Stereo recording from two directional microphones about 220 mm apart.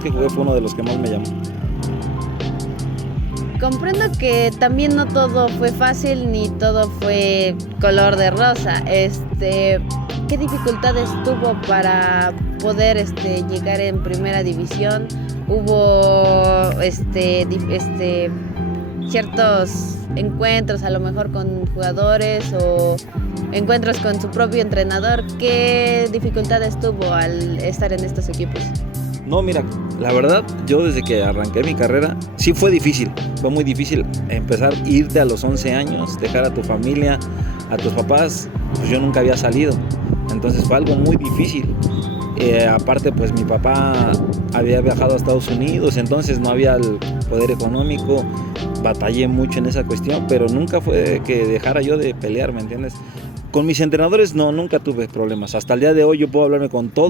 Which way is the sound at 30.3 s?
45° right (ahead or behind).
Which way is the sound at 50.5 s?
45° right (ahead or behind).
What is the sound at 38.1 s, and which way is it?
Speech, 45° right (ahead or behind).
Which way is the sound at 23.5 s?
50° right (ahead or behind).